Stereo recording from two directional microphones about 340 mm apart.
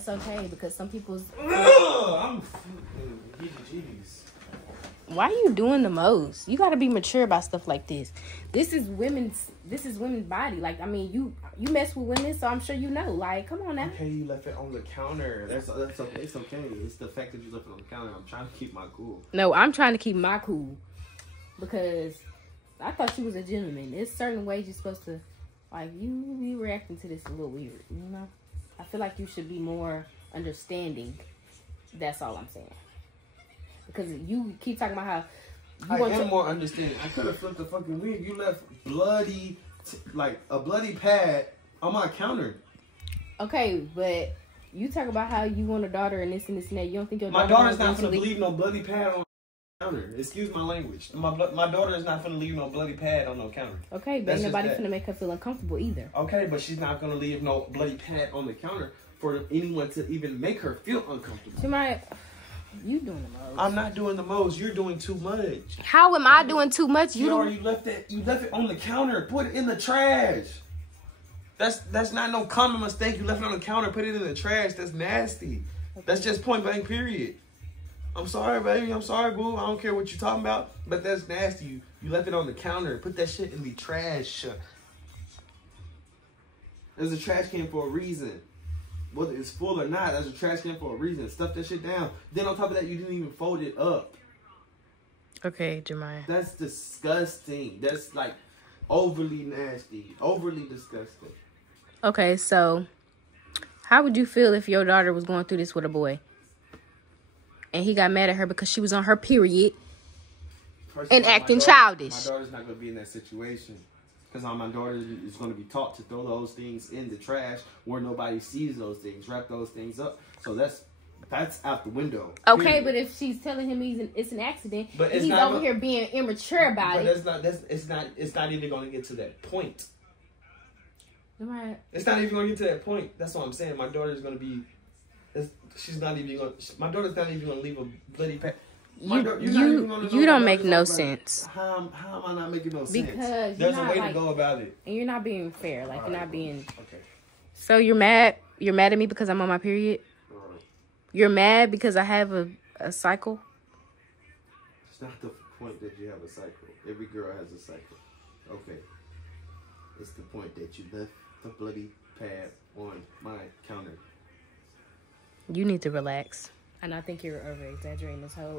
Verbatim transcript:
It's okay because some people's. I'm heebie-jeebies. Why are you doing the most? You gotta be mature about stuff like this. This is women's. This is women's body. Like I mean, you you mess with women, so I'm sure you know. Like, come on now. Okay, you left it on the counter. That's that's okay. It's okay. It's the fact that you left it on the counter. I'm trying to keep my cool. No, I'm trying to keep my cool because I thought you was a gentleman. There's certain ways you're supposed to. Like you, you reacting to this a little weird. You know, I feel like you should be more understanding. That's all I'm saying. Because you keep talking about how you I want am to... more understanding. I could have flipped the fucking wig. You left bloody, t like a bloody pad on my counter. Okay, but you talk about how you want a daughter and this and this and that. You don't think your daughter... My daughter's not going to leave no bloody pad on the counter. Excuse my language. My my daughter is not going to leave no bloody pad on no counter. Okay, but ain't nobody going to make her feel uncomfortable either. Okay, but she's not going to leave no bloody pad on the counter for anyone to even make her feel uncomfortable. She might... You doing the most. I'm not doing the most. You're doing too much. How am I doing too much? You Yo, you left it. You left it on the counter. Put it in the trash. That's that's not no common mistake. You left it on the counter. Put it in the trash. That's nasty. Okay. That's just point blank. Period. I'm sorry, baby. I'm sorry, boo. I don't care what you're talking about, but that's nasty. You you left it on the counter. Put that shit in the trash. There's a trash can for a reason. Whether it's full or not, there's a trash can for a reason. Stuff that shit down. Then on top of that, you didn't even fold it up. Okay, Jemiah. That's disgusting. That's like overly nasty. Overly disgusting. Okay, so how would you feel if your daughter was going through this with a boy? And he got mad at her because she was on her period First and acting daughter, childish. My daughter's not going to be in that situation. Because my daughter is going to be taught to throw those things in the trash where nobody sees those things. Wrap those things up. So that's that's out the window. Okay, period. But if she's telling him he's an, it's an accident, but he's over here being immature about but it. That's not. That's it's not. It's not even going to get to that point. Right. It's not even going to get to that point. That's what I'm saying. My daughter's going to be. She's not even going. My daughter's not even going to leave a bloody pack. You, you, you don't make no sense. How, how am I not making no sense? Because there's a way like, to go about it. And you're not being fair. Like, you're not being... Okay. So you're mad? You're mad at me because I'm on my period? You're mad because I have a, a cycle? It's not the point that you have a cycle. Every girl has a cycle. Okay. It's the point that you left the bloody pad on my counter. You need to relax. And I think you're over-exaggerating this whole...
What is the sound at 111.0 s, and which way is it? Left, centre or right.
Speech, centre.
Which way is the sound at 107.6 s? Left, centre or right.
Centre.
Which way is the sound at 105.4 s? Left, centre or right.
Centre.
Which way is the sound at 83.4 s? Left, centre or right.
Centre.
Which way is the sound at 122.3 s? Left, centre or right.
Centre.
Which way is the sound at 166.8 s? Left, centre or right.
Centre.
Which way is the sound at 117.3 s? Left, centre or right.
Centre.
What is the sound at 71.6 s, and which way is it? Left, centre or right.
A man's voice, centre.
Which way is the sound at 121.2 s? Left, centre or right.
Centre.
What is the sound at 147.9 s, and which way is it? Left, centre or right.
Speech, centre.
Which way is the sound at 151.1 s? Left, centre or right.
Centre.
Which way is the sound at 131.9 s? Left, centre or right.
Left.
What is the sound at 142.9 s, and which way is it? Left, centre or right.
Speech, left.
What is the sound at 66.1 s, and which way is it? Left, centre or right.
A man's voice, centre.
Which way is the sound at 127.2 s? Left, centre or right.
Left.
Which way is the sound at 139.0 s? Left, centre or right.
Centre.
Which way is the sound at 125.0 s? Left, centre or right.
Left.